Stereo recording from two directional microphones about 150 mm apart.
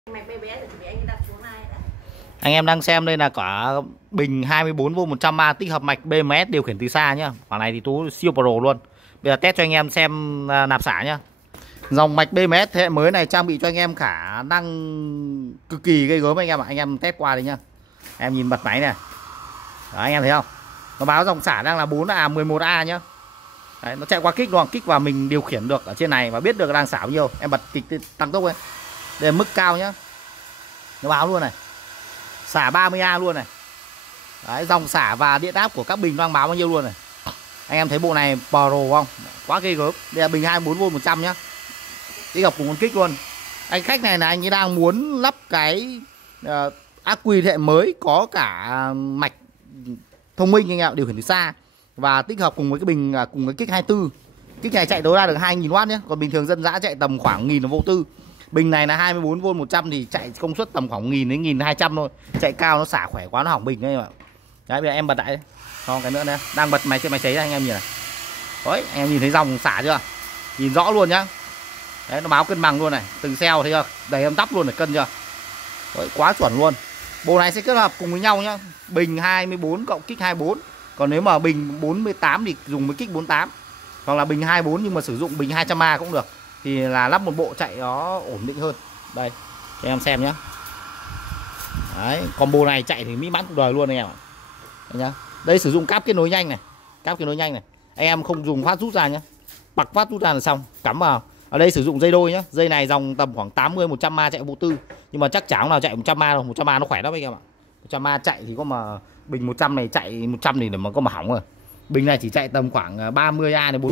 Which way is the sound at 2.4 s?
5° left (ahead or behind).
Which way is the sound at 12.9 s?
15° right (ahead or behind).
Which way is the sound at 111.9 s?
60° left (ahead or behind).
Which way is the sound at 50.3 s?
25° right (ahead or behind).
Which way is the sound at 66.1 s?
20° right (ahead or behind).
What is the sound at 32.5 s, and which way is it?
A woman's voice, 15° right (ahead or behind).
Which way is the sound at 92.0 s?
55° left (ahead or behind).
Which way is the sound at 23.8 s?
15° right (ahead or behind).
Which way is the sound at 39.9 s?
25° right (ahead or behind).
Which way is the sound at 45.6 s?
30° right (ahead or behind).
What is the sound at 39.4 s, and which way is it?
Speech, 10° right (ahead or behind).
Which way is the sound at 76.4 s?
25° right (ahead or behind).